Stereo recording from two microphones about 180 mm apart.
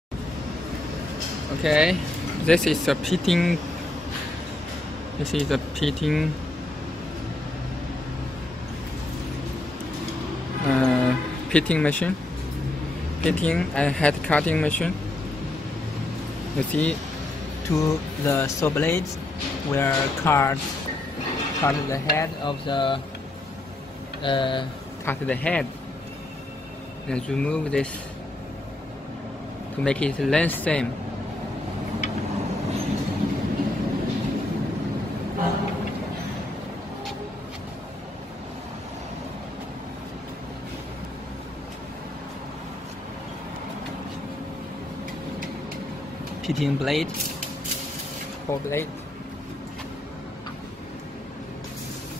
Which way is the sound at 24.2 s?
25° left (ahead or behind).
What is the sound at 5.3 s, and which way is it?
Speech, centre (ahead or behind).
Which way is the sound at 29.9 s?
5° left (ahead or behind).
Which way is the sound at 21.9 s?
20° left (ahead or behind).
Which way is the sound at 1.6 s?
5° right (ahead or behind).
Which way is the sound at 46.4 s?
Centre (ahead or behind).